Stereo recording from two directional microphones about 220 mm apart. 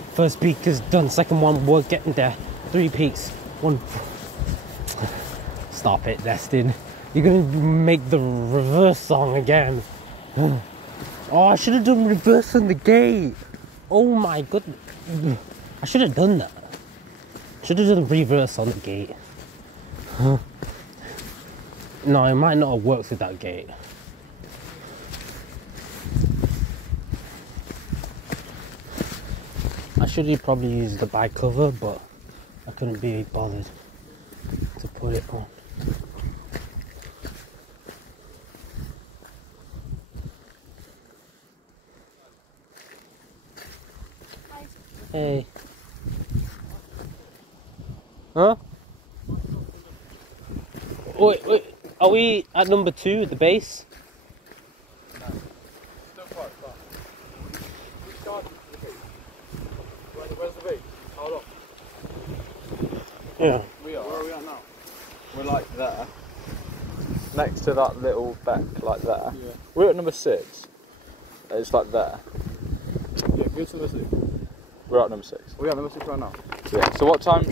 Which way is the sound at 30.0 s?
25° right (ahead or behind).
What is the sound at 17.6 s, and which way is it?
Speech, 35° right (ahead or behind).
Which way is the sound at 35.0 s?
35° right (ahead or behind).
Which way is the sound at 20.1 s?
25° right (ahead or behind).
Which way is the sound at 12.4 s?
55° right (ahead or behind).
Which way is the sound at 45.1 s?
30° right (ahead or behind).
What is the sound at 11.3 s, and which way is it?
Speech, 35° right (ahead or behind).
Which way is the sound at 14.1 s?
30° right (ahead or behind).